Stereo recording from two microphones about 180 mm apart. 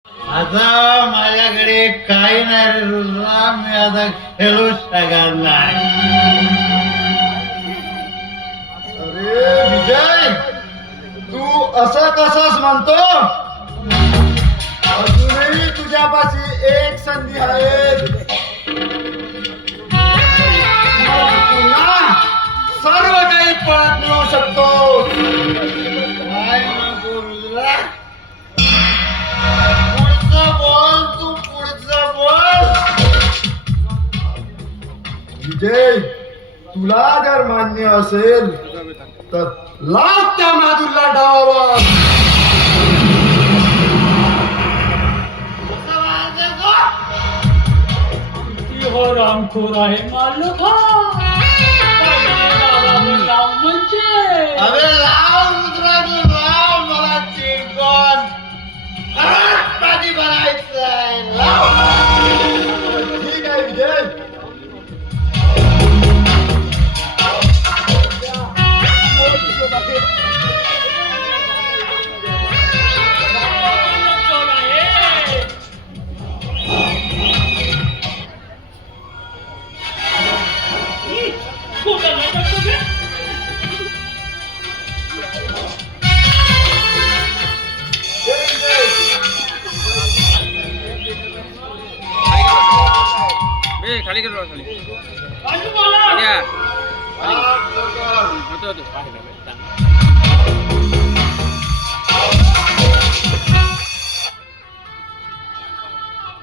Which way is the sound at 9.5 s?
90° right.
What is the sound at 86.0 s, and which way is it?
Music, 70° right (ahead or behind).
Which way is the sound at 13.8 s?
90° right.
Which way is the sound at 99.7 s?
65° right (ahead or behind).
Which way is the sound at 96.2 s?
Centre (ahead or behind).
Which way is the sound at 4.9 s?
90° right.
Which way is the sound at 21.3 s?
90° right.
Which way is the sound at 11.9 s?
90° right.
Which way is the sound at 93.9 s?
Centre (ahead or behind).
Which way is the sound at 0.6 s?
90° right.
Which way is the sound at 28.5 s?
85° right.